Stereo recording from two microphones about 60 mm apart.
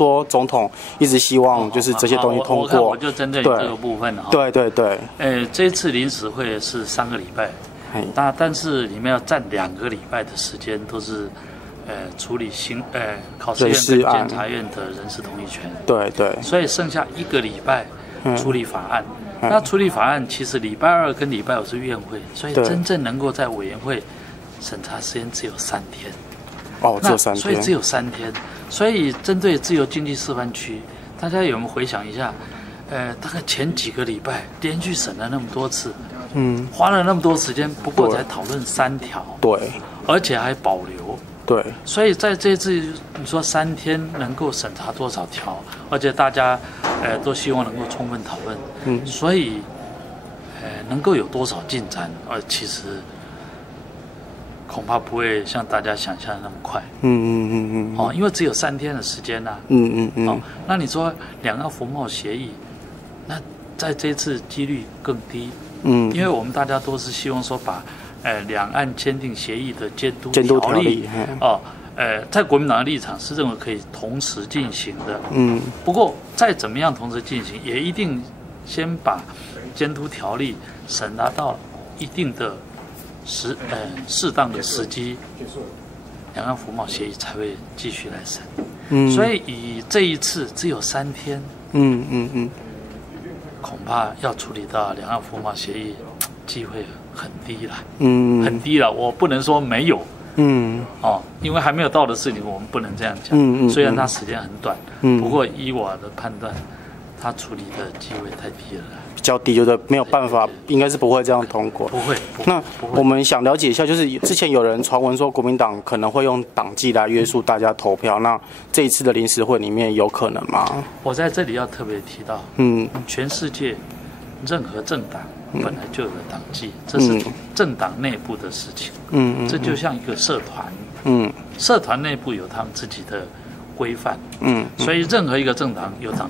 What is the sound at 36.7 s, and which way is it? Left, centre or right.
Speech, centre.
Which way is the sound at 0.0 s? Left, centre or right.
Left.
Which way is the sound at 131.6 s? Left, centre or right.
Centre.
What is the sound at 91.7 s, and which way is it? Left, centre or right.
Speech, left.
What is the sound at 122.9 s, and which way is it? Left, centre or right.
Speech, centre.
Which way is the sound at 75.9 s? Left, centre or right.
Centre.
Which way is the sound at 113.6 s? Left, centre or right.
Left.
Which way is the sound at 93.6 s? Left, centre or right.
Centre.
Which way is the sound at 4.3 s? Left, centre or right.
Left.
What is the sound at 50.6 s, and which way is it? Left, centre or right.
Speech, centre.